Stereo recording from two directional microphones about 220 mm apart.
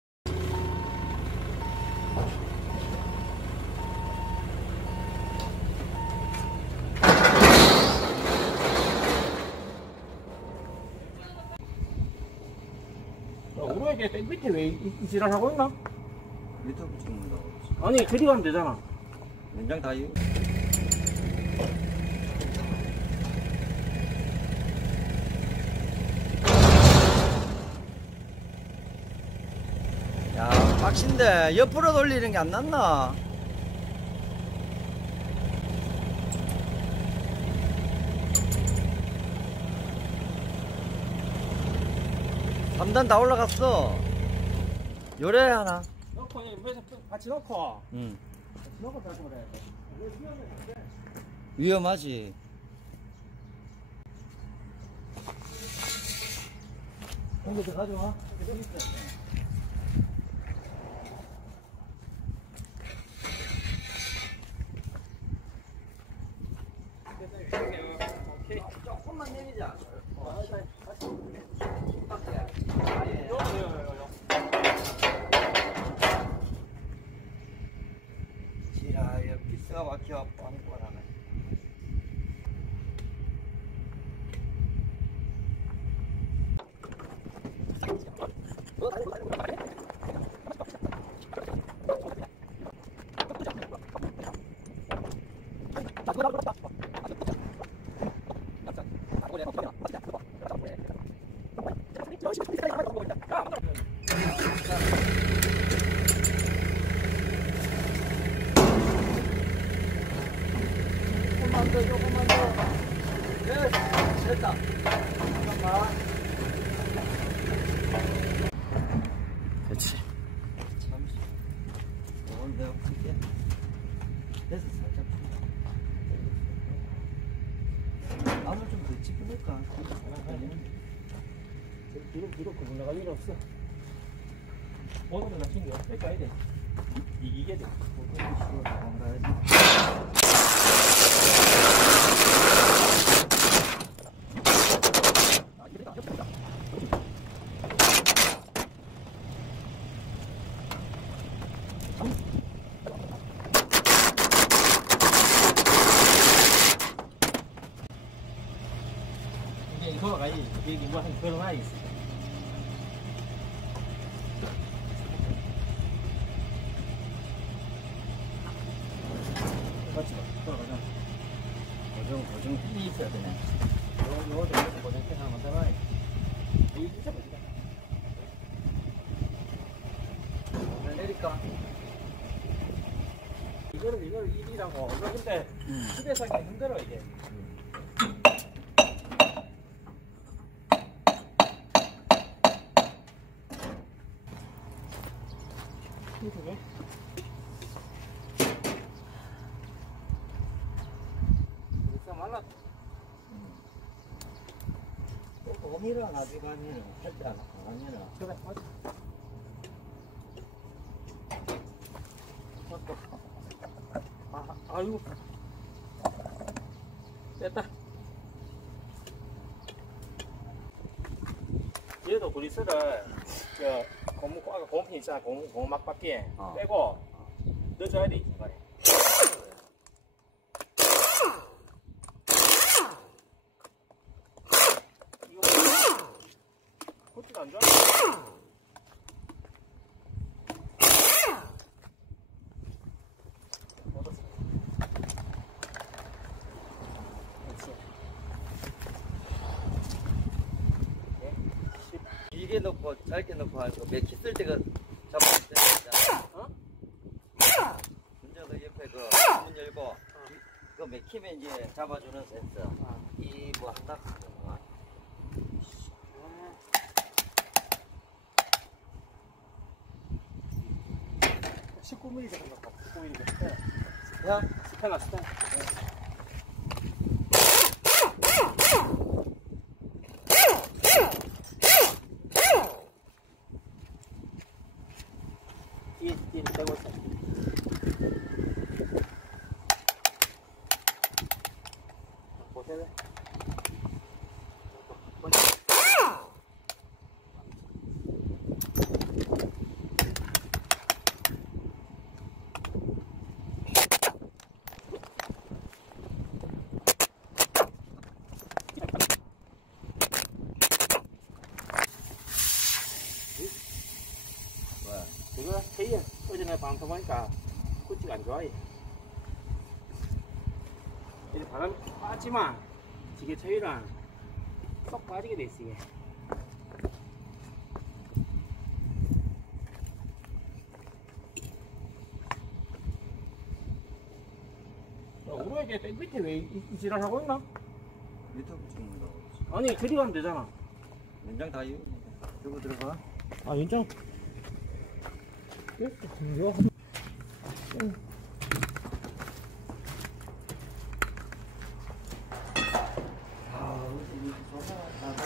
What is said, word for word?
오로에게 밑에 왜 이지랄하고 있나? 밑에 붙여놓는다고. 아니 저리 가면 되잖아. 연장 다 이유. 야 빡신데 옆으로 돌리는 게 안 낫나? 삼 단 다 올라갔어. 요래 하나 넣고 같이 넣고 응. 같이 넣고 다시 그래. 위험하지. 한 개 더 가져와. 조금만 내리자. 어, 지라야 비싸 막혀 빵꾸라네. 조금만 더, 조금만 더. 네, 됐다. 잠깐만. 그렇지. 잠시. 오늘 내가 풀게. 됐어, 살짝 풀게. 나무 좀 더 짚을까? 뒤로, 뒤로 그 올라갈 일 없어. 오늘은 나 챙겨. 뺄까야 돼. 이기게 돼. 오늘 가야지. 이게 이거 가야지. 이게 뭐 한 그런 하나 있어. 같이 가. 돌아가자. 고정, 고정 핀이 있어야 되네. 요, 요, 요, 고정 핀 하나만 더 놔야 이 진짜 멋지다. 나 내릴까? 이거를, 이거를 일이라고. 이거 근데, 음. 집에서 하기 힘들어, 이게. 이렇게. 싹 말랐. 또 봄이라 나중에 할 때 안 하면은. 그래, 맞아. 아, 아이고. 됐다. 얘도 그리스를 저 고무 아까 고무핀 있잖아. 고무 고무 막바퀴에 어. 빼고 넣어줘야 돼 중간에. 이거 고추도 안 좋아? 길게 넣고 짧게 넣고 하고 맥히 쓸 때가 잡아줄 때가 어? 문제도 옆에 그 문 열고 어. 그 맥히면 이제 잡아주는 센서 어. 이 뭐 한다 어. 십구 밀리미터 정도 십구 밀리미터 야 스텐가 스텐 이, 이, 빼고 있어. 보세요. 그거 thấy 어제내 방송 보니까 꼬치가 안 좋아해. 이제 바람이 빠지만 지게 차유랑 쏙 빠지게 돼 있어 이게. 우리에게 밑에 왜 이 지랄 하고 있나? 밑에 붙이는 거. 아니 저리 가면 되잖아. 연장 다 이어. 여기 들어가. 아 연장. 이거 응. 아,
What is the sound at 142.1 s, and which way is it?
Fusillade, 5° left (ahead or behind).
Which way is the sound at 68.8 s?
5° left (ahead or behind).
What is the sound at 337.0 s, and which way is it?
Speech, 10° left (ahead or behind).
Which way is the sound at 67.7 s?
50° left (ahead or behind).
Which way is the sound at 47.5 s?
10° right (ahead or behind).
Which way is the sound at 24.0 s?
40° right (ahead or behind).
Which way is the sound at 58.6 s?
50° left (ahead or behind).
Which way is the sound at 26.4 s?
Centre (ahead or behind).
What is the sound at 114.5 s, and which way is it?
Vehicle, 45° right (ahead or behind).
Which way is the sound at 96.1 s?
25° right (ahead or behind).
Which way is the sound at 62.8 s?
50° left (ahead or behind).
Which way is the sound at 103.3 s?
5° left (ahead or behind).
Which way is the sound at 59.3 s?
35° left (ahead or behind).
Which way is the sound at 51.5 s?
25° right (ahead or behind).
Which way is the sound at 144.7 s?
5° left (ahead or behind).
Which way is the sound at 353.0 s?
10° right (ahead or behind).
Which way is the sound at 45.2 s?
5° right (ahead or behind).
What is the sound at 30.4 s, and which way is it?
Speech, centre (ahead or behind).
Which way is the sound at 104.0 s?
45° right (ahead or behind).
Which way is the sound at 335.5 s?
5° right (ahead or behind).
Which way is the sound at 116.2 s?
45° right (ahead or behind).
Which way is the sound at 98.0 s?
35° left (ahead or behind).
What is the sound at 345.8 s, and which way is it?
Speech, 50° left (ahead or behind).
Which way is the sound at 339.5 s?
Centre (ahead or behind).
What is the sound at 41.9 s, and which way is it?
Vehicle, 30° right (ahead or behind).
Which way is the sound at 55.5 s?
50° left (ahead or behind).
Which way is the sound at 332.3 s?
5° left (ahead or behind).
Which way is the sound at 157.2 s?
5° right (ahead or behind).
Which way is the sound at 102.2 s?
10° right (ahead or behind).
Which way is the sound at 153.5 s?
10° left (ahead or behind).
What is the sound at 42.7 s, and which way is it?
Speech, centre (ahead or behind).